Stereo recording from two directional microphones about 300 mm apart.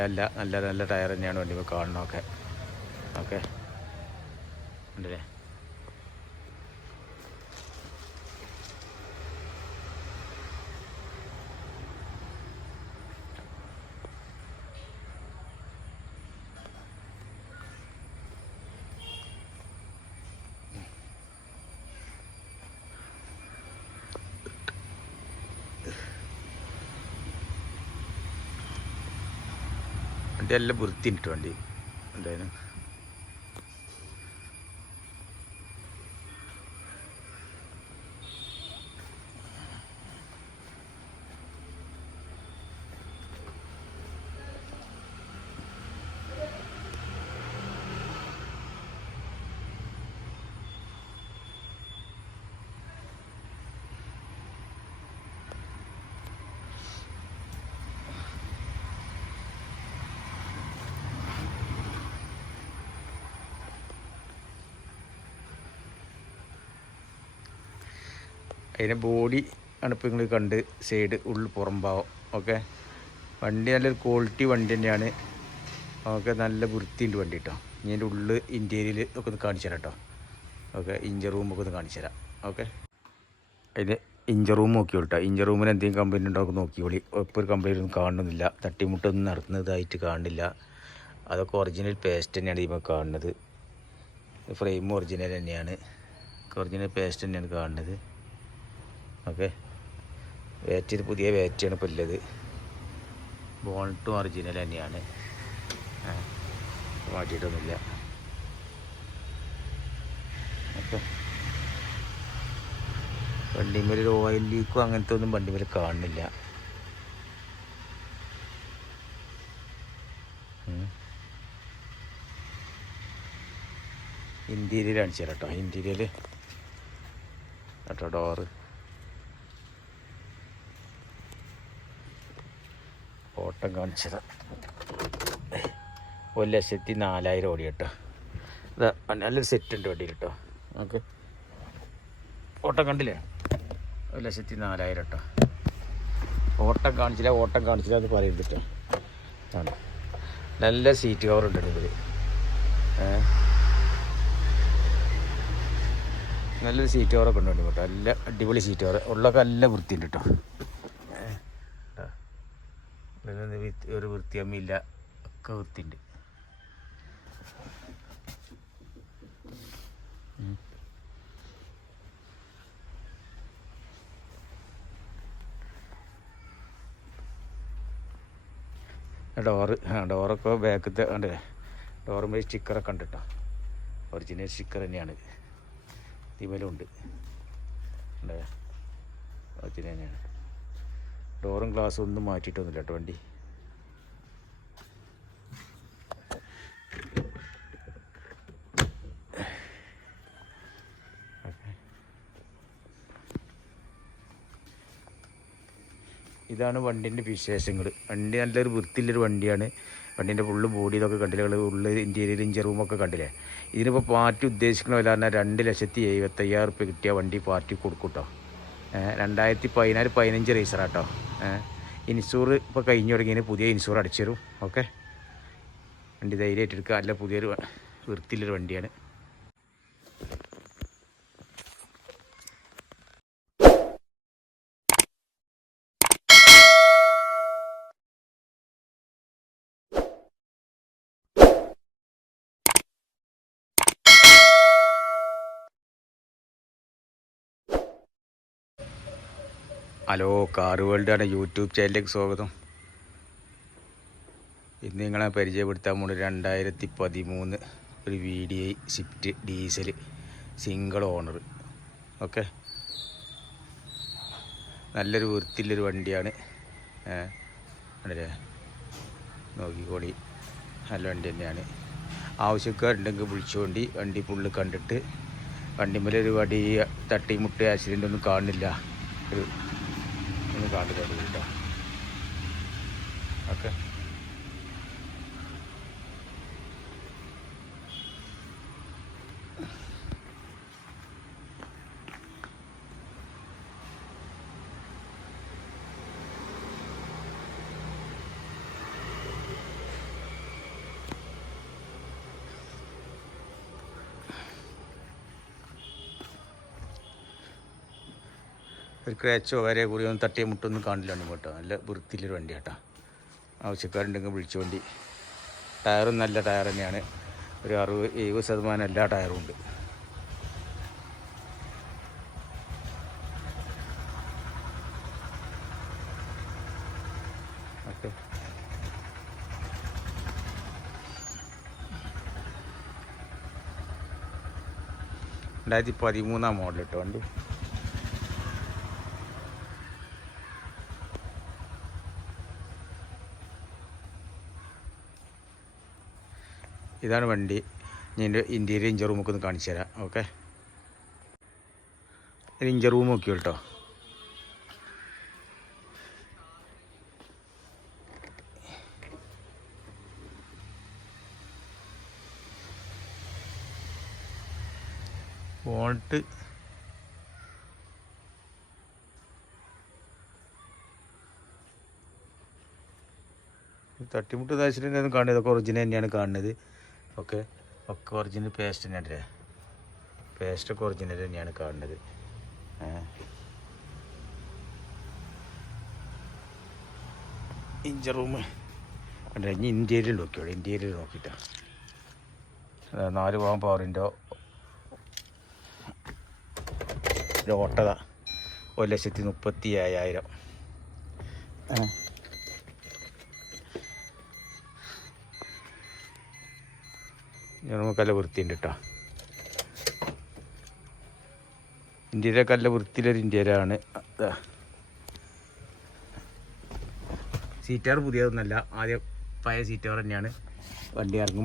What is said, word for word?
അല്ല, നല്ല നല്ല ടയർ തന്നെയാണ് വണ്ടി കാണണമൊക്കെ. ഓക്കെ ഉണ്ടല്ലേ. വണ്ടി എല്ലാം വൃത്തിയിട്ട് വണ്ടി എന്തായാലും. അതിൻ്റെ ബോഡി ആണ് ഇപ്പോൾ നിങ്ങൾ കണ്ട്, സൈഡ് ഉള്ളിൽ പുറംഭാവം. ഓക്കെ വണ്ടി നല്ലൊരു ക്വാളിറ്റി വണ്ടി തന്നെയാണ്. ഓക്കെ നല്ല വൃത്തിയുണ്ട് വണ്ടി കേട്ടോ. ഇനി അതിൻ്റെ ഉള്ളിൽ ഇൻറ്റീരിയൽ ഒക്കെ ഒന്ന് കാണിച്ചു തരാം കേട്ടോ. ഓക്കെ ഇഞ്ചർ റൂമൊക്കെ ഒന്ന് കാണിച്ചു തരാം. ഓക്കെ അതിന് ഇഞ്ചർ റൂം നോക്കി കേട്ടോ. ഇഞ്ചർ റൂമിന് എന്തെങ്കിലും കംപ്ലയിൻറ്റ് ഉണ്ടാവും നോക്കിയോളി. ഇപ്പോൾ ഒരു കംപ്ലയിൻ്റ് ഒന്നും കാണുന്നില്ല, തട്ടിമുട്ടൊന്നും നടത്തുന്നതായിട്ട് കാണുന്നില്ല. അതൊക്കെ ഒറിജിനൽ പേസ്റ്റ് തന്നെയാണ് ഇപ്പോൾ കാണുന്നത്. ഫ്രെയിം ഒറിജിനൽ തന്നെയാണ്, ഒറിജിനൽ പേസ്റ്റ് തന്നെയാണ് കാണുന്നത്. ഓക്കെ വേറ്റ് ഇത് പുതിയ വേറ്റാണ് ഇപ്പോൾ ഉള്ളത്. ബോൾട്ടും ഒറിജിനൽ തന്നെയാണ്, മാറ്റിയിട്ടൊന്നുമില്ല. ഓക്കെ വണ്ടിമേൽ ഓയിൽ ലീക്കും അങ്ങനത്തെ ഒന്നും വണ്ടിമേൽ കാണുന്നില്ല. ഇൻറ്റീരിയൽ കാണിച്ചു തരാം കേട്ടോ. ഇൻറ്റീരിയൽ കേട്ടോ, ഡോറ് ഓട്ടം കാണിച്ചത് ഒരു ലക്ഷത്തി നാലായിരം ഓടി കേട്ടോ. ഇതാ നല്ലൊരു സെറ്റ് ഉണ്ട് വണ്ടിയിൽ കേട്ടോ. ഓക്കെ ഓട്ടം കണ്ടില്ലേ, ഒരു ലക്ഷത്തി നാലായിരം കേട്ടോ. ഓട്ടം കാണിച്ചില്ല ഓട്ടം കാണിച്ചില്ല എന്ന് പറയുന്നത് കേട്ടോ. ആണ് നല്ല സീറ്റ് കവർ ഉണ്ട് ഇതിൽ. നല്ലൊരു സീറ്റ് കവറൊക്കെ ഉണ്ട് കേട്ടോ. നല്ല അടിപൊളി സീറ്റ് കവർ ഉള്ളൊക്കെ നല്ല വൃത്തിയുണ്ട് കേട്ടോ. ഒരു വൃത്തിയമ്മില്ല, ഒക്കെ വൃത്തിയുണ്ട്. ഡോറ് ആ ഡോറൊക്കെ ബാക്കത്തെ കണ്ടേ, ഡോറുമ്പോൾ സ്റ്റിക്കറൊക്കെ ഉണ്ട് കേട്ടോ. ഒറിജിനൽ സ്റ്റിക്കർ തന്നെയാണ് ഇതിമേലുണ്ട്. ഉണ്ടേ ഒറിജിനൽ തന്നെയാണ്. ഡോറും ഗ്ലാസ്സും ഒന്നും മാറ്റിയിട്ടൊന്നുമില്ല കേട്ടോ വണ്ടി. ഇതാണ് വണ്ടീൻ്റെ വിശേഷങ്ങൾ. വണ്ടി നല്ലൊരു വൃത്തിയുള്ളൊരു വണ്ടിയാണ്. വണ്ടീൻ്റെ ഫുള്ള് ബോഡി ഇതൊക്കെ കണ്ടില്ലേ, ഉള്ളിൽ ഇൻറ്റീരിയൽ ഇഞ്ചർ റൂമൊക്കെ കണ്ടില്ലേ. ഇതിനിപ്പോൾ പാർട്ടി ഉദ്ദേശിക്കണ വില പറഞ്ഞാൽ രണ്ട് ലക്ഷത്തി എഴുപത്തയ്യായിരം റുപ്യ കിട്ടിയ വണ്ടി പാർട്ടി കൊടുക്കും കേട്ടോ. രണ്ടായിരത്തി പതിനാല് പതിനഞ്ച് റേസറാട്ടോ. ഇൻഷൂർ ഇപ്പോൾ കഴിഞ്ഞു തുടങ്ങിയതിന് പുതിയ ഇൻഷൂർ അടിച്ചു തരും. ഓക്കെ വണ്ടി ധൈര്യമായിട്ട് എടുക്കുക. നല്ല പുതിയൊരു വൃത്തിയുള്ളൊരു വണ്ടിയാണ്. ഹലോ, കാർ വേൾഡാണ് യൂട്യൂബ് ചാനലിലേക്ക് സ്വാഗതം. ഇന്ന് നിങ്ങളെ പരിചയപ്പെടുത്താൻ പോകുന്ന രണ്ടായിരത്തി പതിമൂന്ന് ഒരു V D I Swift diesel single owner. Okay, നല്ലൊരു വൃത്തിയുള്ളൊരു വണ്ടിയാണ്. അല്ലേ, നോക്കിക്കോളി, നല്ല വണ്ടി തന്നെയാണ്. ആവശ്യക്കാരുണ്ടെങ്കിൽ വിളിച്ചുകൊണ്ട് വണ്ടി ഫുള്ള് കണ്ടിട്ട് വണ്ടിമേലൊരു വടി തട്ടിമുട്ട് ആക്സിഡൻ്റ് ഒന്നും കാണുന്നില്ല, ഒരു ഒന്ന് കാണില്ല കേട്ടോ. ഓക്കെ, ഒരു ക്രാച്ചോ വരെ കൂടിയൊന്നും തട്ടിയ മുട്ടൊന്നും കാണില്ല കേട്ടോ. നല്ല വൃത്തിയിലൊരു വണ്ടി കേട്ടോ. ആവശ്യക്കാരുണ്ടെങ്കിൽ വിളിച്ചു വണ്ടി. ടയറും നല്ല ടയർ തന്നെയാണ്. ഒരു അറുപത് എഴുപത് ശതമാനം എല്ലാ ടയറും ഉണ്ട്. ഓക്കെ, രണ്ടായിരത്തി പതിമൂന്നാം മോഡൽ കേട്ടോ വണ്ടി. ഇതാണ് വണ്ടി. ഞാൻ എൻ്റെ ഇൻറ്റീരിയർ ഇഞ്ചർ റൂമൊക്കെ ഒന്ന് കാണിച്ചു തരാം. ഓക്കെ, ഒരു ഇഞ്ചർ റൂം നോക്കിയോ കേട്ടോ. ബോൾട്ട് തട്ടിമുട്ട് താഴ്ചയിലൊന്നും കാണുന്നത്, ഇതൊക്കെ ഒറിജിനൽ തന്നെയാണ് കാണുന്നത്. ഓക്കെ, ഒക്കെ ഒറിജിനൽ പേസ്റ്റ് തന്നെയാണ്. പേസ്റ്റൊക്കെ ഒറിജിനൽ തന്നെയാണ് കാണുന്നത്. ഇഞ്ചർ റൂം അല്ല, ഇനി ഇൻറ്റീരിയർ നോക്കിയോളൂ. ഇൻറ്റീരിയർ നോക്കിയിട്ടാണ്. നാല് ഭാഗം പവറിൻ്റെ ഒരു ഓട്ടത ഒരു ലക്ഷത്തി മുപ്പത്തി അയ്യായിരം. നമുക്കല്ല വൃത്തിയുണ്ട് കേട്ടോ. ഇന്ത്യയിലൊക്കെ നല്ല വൃത്തിയിലൊരു ഇന്ത്യയിലാണ്. സീറ്റാർ പുതിയതൊന്നുമല്ല, ആദ്യം പഴയ സീറ്റാർ തന്നെയാണ്. വണ്ടി ഇറങ്ങും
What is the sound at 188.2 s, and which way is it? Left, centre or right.
Walk, centre.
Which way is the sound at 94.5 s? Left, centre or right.
Centre.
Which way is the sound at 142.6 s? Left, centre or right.
Centre.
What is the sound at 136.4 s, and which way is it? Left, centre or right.
Speech, centre.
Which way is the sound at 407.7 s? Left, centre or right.
Centre.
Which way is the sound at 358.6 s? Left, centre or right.
Centre.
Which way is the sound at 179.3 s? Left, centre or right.
Centre.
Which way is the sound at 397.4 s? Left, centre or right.
Centre.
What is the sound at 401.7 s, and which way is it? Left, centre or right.
Speech, centre.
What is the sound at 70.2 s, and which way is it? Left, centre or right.
Speech, centre.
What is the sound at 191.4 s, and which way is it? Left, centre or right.
Speech, centre.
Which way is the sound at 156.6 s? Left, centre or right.
Centre.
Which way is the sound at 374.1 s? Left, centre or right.
Centre.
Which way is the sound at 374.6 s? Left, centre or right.
Centre.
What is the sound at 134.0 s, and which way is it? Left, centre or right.
Speech, centre.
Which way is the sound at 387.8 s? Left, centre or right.
Centre.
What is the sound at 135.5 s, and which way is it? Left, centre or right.
Power windows, centre.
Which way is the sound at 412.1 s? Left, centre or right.
Centre.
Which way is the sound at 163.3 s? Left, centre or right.
Centre.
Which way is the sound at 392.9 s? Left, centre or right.
Centre.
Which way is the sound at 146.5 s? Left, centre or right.
Centre.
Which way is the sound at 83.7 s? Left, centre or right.
Centre.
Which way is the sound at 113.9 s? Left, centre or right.
Centre.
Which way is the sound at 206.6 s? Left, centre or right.
Centre.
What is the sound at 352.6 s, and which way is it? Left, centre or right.
Speech, centre.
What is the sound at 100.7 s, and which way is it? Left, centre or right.
Speech, centre.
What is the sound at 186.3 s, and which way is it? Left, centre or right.
Speech, centre.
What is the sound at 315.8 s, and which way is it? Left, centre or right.
Speech, centre.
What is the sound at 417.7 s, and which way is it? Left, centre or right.
Speech, centre.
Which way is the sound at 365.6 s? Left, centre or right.
Centre.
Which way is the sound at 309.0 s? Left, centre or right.
Centre.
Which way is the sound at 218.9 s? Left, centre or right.
Centre.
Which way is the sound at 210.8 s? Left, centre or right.
Centre.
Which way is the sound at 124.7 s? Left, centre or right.
Centre.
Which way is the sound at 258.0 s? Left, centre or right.
Centre.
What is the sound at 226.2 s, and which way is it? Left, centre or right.
Speech, centre.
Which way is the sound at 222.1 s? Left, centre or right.
Centre.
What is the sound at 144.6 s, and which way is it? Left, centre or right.
Speech, centre.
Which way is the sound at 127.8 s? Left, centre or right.
Centre.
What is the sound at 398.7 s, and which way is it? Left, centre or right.
Speech, centre.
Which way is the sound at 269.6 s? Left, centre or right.
Centre.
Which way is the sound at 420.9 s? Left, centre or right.
Centre.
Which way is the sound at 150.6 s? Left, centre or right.
Centre.